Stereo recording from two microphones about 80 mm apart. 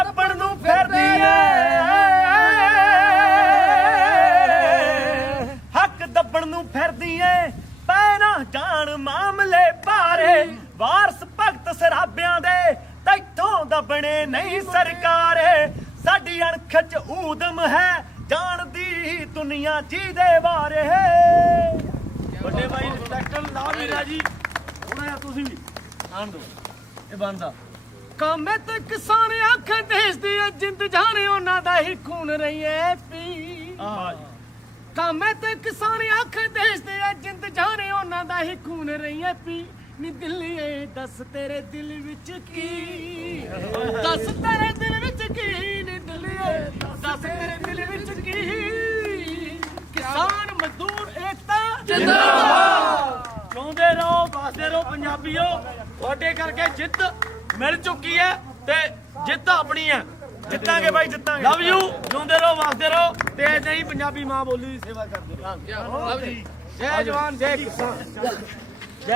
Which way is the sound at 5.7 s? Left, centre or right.
Centre.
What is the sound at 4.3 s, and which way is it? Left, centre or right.
Music, centre.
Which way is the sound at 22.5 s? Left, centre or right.
Centre.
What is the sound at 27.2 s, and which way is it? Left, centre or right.
Speech, centre.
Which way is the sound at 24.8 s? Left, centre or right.
Centre.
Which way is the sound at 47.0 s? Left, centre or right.
Centre.